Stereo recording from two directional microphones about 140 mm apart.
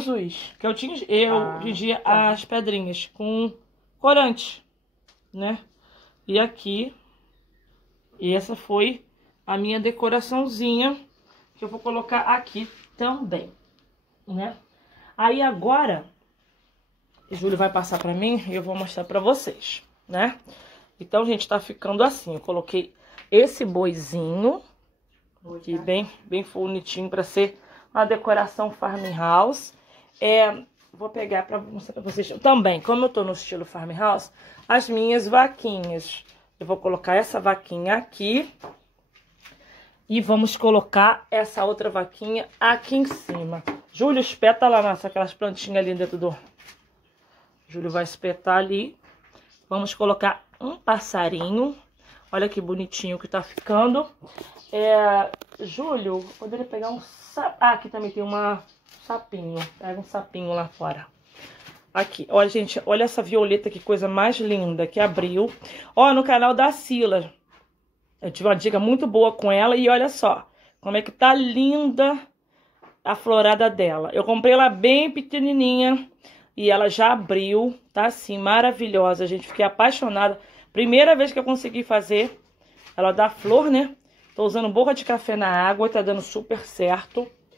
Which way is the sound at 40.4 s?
50° left (ahead or behind).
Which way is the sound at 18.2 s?
75° left (ahead or behind).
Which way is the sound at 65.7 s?
5° left (ahead or behind).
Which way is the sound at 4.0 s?
40° left (ahead or behind).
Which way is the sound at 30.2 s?
25° left (ahead or behind).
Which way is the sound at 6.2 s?
45° left (ahead or behind).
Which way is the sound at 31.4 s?
45° left (ahead or behind).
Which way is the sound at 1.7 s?
55° left (ahead or behind).